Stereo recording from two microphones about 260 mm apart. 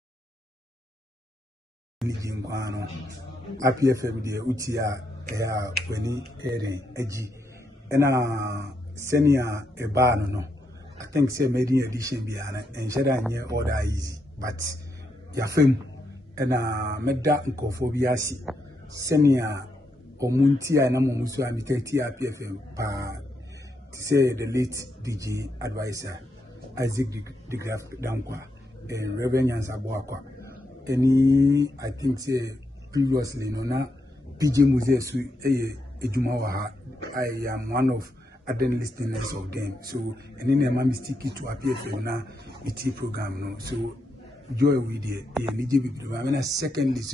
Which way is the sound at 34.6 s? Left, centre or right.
Right.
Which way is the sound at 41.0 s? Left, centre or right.
Right.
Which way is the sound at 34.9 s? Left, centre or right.
Centre.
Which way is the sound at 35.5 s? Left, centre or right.
Right.